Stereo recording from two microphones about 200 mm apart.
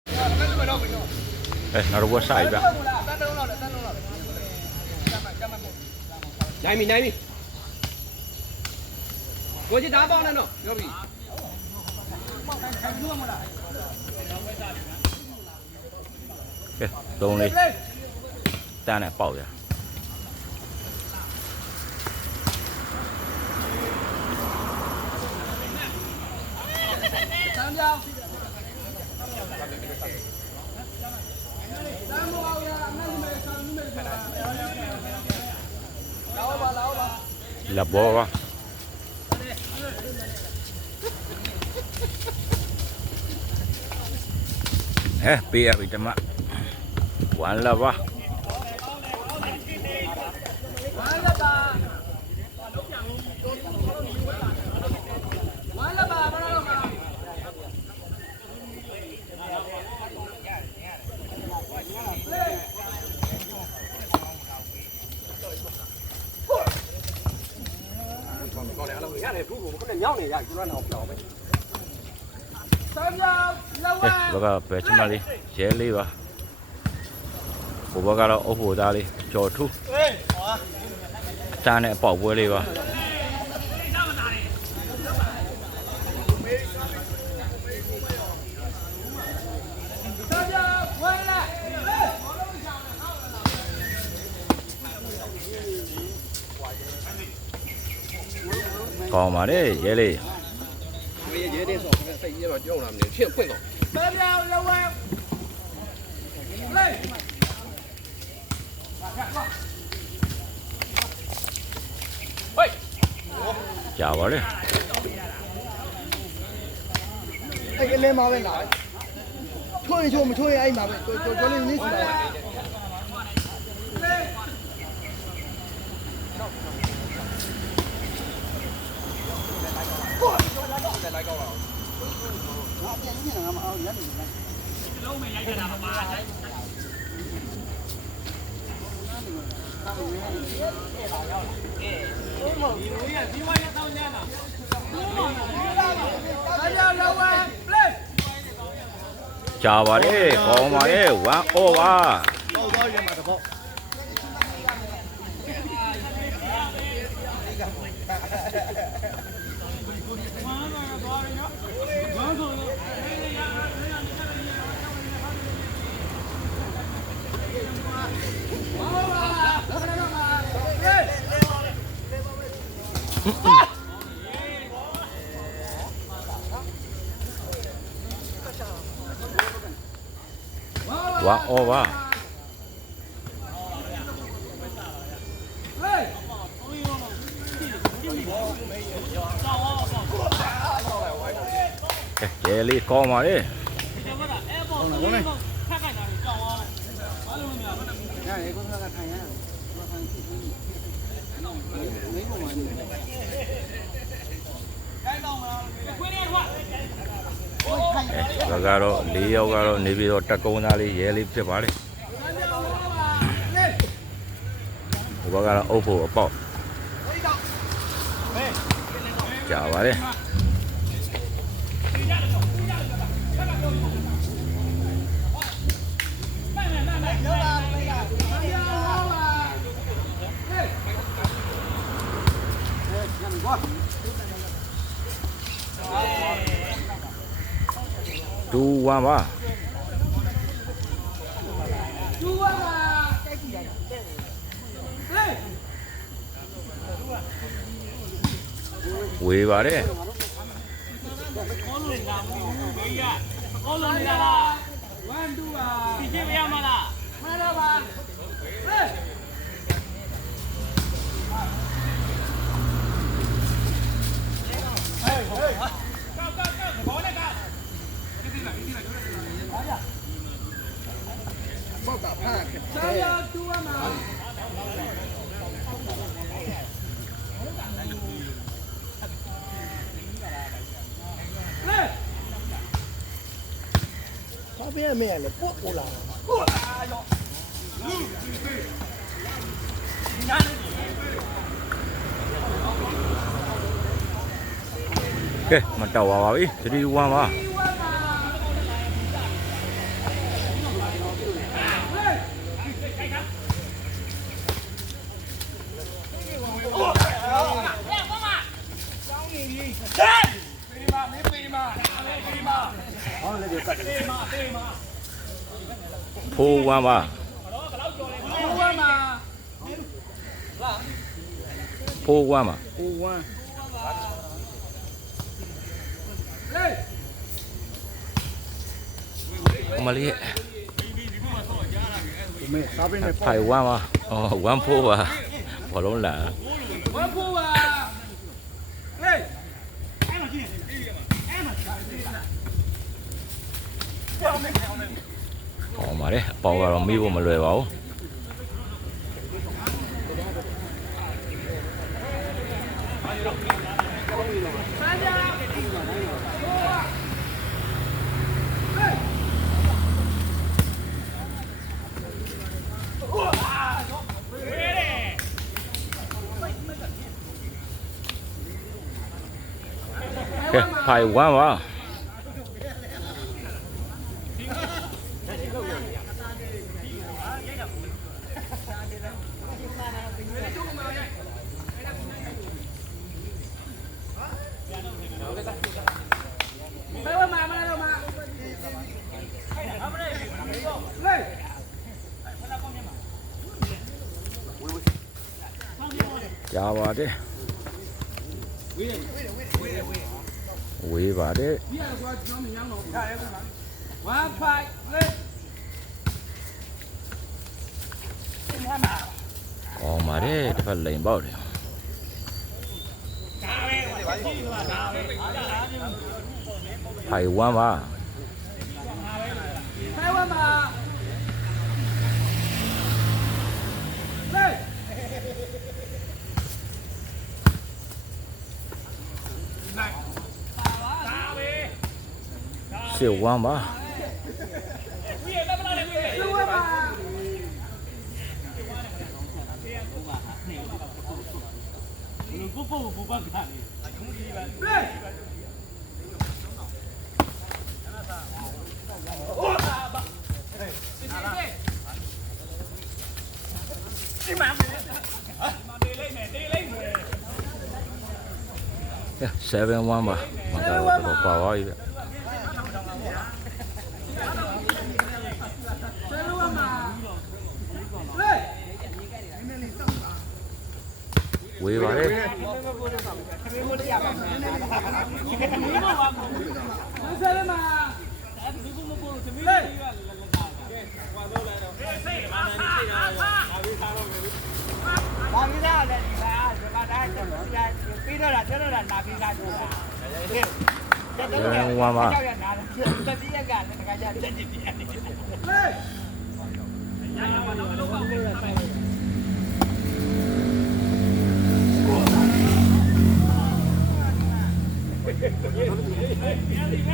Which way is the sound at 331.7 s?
45° right (ahead or behind).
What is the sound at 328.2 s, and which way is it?
Basketball bounce, 15° left (ahead or behind).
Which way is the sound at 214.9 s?
10° left (ahead or behind).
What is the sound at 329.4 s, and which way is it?
Speech, 5° right (ahead or behind).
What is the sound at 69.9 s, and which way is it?
Speech, 15° left (ahead or behind).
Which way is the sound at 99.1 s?
5° left (ahead or behind).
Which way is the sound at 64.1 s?
5° left (ahead or behind).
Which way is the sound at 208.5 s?
10° left (ahead or behind).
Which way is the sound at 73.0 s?
15° left (ahead or behind).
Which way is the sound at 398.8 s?
30° left (ahead or behind).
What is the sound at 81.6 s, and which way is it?
Speech, 5° left (ahead or behind).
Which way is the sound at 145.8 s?
35° left (ahead or behind).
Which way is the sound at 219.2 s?
10° left (ahead or behind).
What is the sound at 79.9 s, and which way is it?
Speech, 5° right (ahead or behind).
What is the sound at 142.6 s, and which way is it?
Speech, 35° left (ahead or behind).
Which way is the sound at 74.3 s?
Centre (ahead or behind).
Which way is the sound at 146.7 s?
20° left (ahead or behind).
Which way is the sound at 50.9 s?
20° left (ahead or behind).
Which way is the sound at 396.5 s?
10° left (ahead or behind).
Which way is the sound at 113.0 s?
30° right (ahead or behind).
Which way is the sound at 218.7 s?
Centre (ahead or behind).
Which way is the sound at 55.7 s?
20° left (ahead or behind).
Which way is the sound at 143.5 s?
5° right (ahead or behind).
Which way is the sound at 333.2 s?
5° left (ahead or behind).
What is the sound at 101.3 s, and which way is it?
Basketball bounce, 55° left (ahead or behind).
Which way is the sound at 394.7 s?
10° right (ahead or behind).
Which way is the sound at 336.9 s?
10° left (ahead or behind).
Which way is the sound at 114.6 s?
40° right (ahead or behind).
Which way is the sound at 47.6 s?
Centre (ahead or behind).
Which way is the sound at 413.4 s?
10° left (ahead or behind).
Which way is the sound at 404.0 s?
20° left (ahead or behind).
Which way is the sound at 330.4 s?
25° left (ahead or behind).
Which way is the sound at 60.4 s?
40° left (ahead or behind).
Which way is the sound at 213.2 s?
15° left (ahead or behind).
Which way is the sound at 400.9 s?
15° left (ahead or behind).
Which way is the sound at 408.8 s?
10° left (ahead or behind).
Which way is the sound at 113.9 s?
Centre (ahead or behind).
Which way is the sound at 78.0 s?
5° left (ahead or behind).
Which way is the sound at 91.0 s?
20° left (ahead or behind).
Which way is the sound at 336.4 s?
65° right (ahead or behind).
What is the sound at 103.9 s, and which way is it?
A man's voice, 25° left (ahead or behind).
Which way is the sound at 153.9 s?
30° left (ahead or behind).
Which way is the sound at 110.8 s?
35° right (ahead or behind).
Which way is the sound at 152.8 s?
60° right (ahead or behind).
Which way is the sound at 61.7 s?
40° left (ahead or behind).